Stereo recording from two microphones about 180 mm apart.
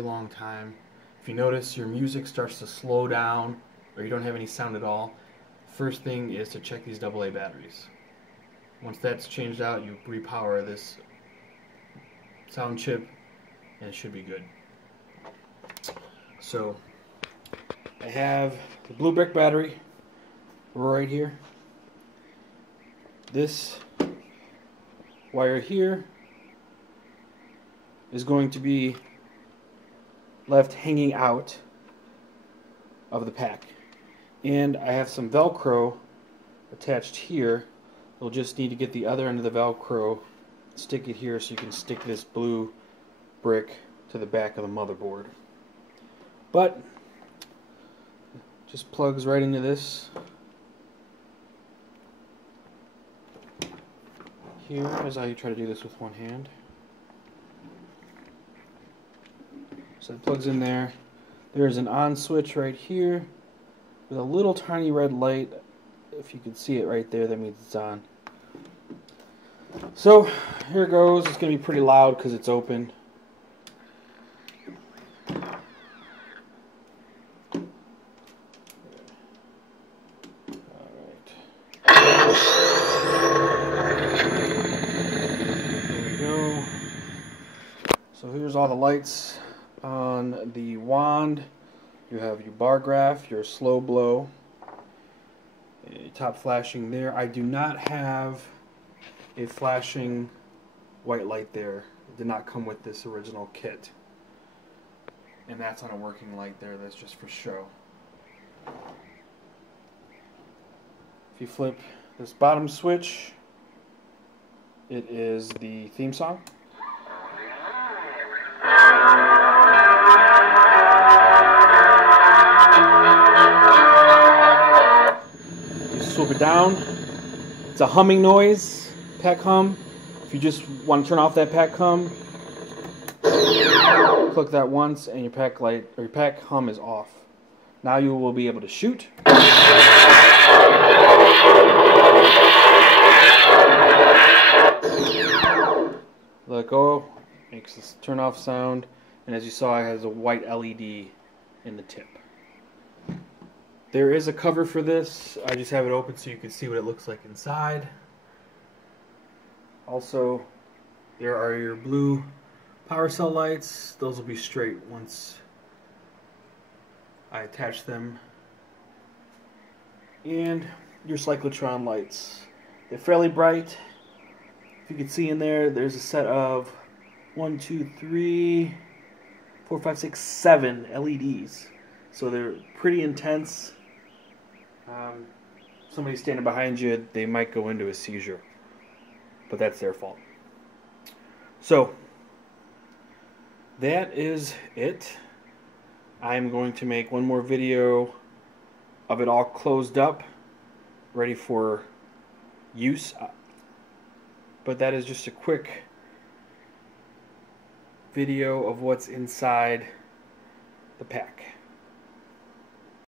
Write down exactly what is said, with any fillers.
long time. If you notice your music starts to slow down or you don't have any sound at all, first thing is to check these double A batteries. Once that's changed out, you repower this sound chip and it should be good. So I have the Blue Brick battery right here. This wire here is going to be left hanging out of the pack. And I have some Velcro attached here. We'll just need to get the other end of the Velcro, stick it here so you can stick this blue brick to the back of the motherboard. But just plugs right into this here, as I try to do this with one hand. So it plugs in there. There's an on switch right here with a little tiny red light. If you can see it right there, that means it's on. So here it goes. It's going to be pretty loud because it's open. So here's all the lights on the wand. You have your bar graph, your slow blow, top flashing there. I do not have a flashing white light there. It did not come with this original kit. And that's on a working light there. That's just for show. If you flip this bottom switch, it is the theme song. Swoop it down. It's a humming noise, pack hum. If you just want to turn off that pack hum, click that once and your pack light or your pack hum is off. Now you will be able to shoot. Let go, makes this turn off sound, and as you saw, it has a white L E D in the tip. There is a cover for this. I just have it open so you can see what it looks like inside. Also, there are your blue power cell lights. Those will be straight once I attach them. And your cyclotron lights. They're fairly bright. If you can see in there, there's a set of one, two, three, four, five, six, seven L E Ds. So they're pretty intense. Um, somebody standing behind you, they might go into a seizure, but that's their fault. So that is it. I'm going to make one more video of it all closed up, ready for use, but that is just a quick video of what's inside the pack.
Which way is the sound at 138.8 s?
25° right (ahead or behind).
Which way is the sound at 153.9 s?
10° right (ahead or behind).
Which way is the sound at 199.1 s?
30° right (ahead or behind).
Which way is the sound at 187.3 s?
30° right (ahead or behind).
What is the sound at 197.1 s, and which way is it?
A man's voice, 30° right (ahead or behind).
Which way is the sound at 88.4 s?
20° right (ahead or behind).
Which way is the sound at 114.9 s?
45° right (ahead or behind).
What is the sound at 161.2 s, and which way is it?
Speech, 5° right (ahead or behind).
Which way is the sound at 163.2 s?
25° right (ahead or behind).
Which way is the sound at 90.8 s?
15° right (ahead or behind).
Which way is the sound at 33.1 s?
25° right (ahead or behind).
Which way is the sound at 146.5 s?
10° right (ahead or behind).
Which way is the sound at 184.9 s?
35° right (ahead or behind).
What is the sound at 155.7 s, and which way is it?
Speech, 25° right (ahead or behind).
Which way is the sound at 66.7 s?
15° right (ahead or behind).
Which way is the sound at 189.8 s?
15° right (ahead or behind).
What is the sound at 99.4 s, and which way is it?
Speech, 25° right (ahead or behind).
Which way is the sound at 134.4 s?
20° right (ahead or behind).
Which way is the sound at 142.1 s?
Centre (ahead or behind).